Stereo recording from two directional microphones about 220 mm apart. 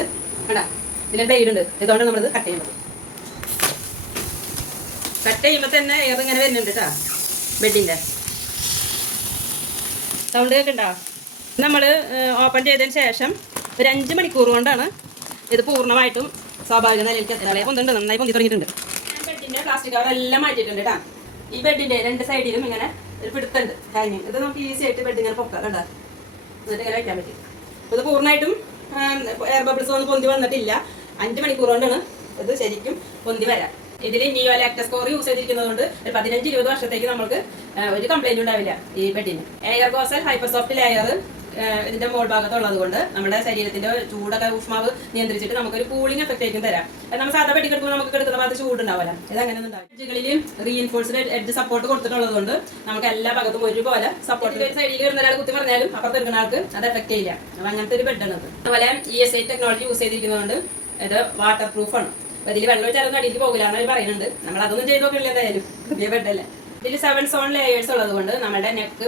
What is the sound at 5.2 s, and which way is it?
Speech, 45° right (ahead or behind).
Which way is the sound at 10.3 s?
35° right (ahead or behind).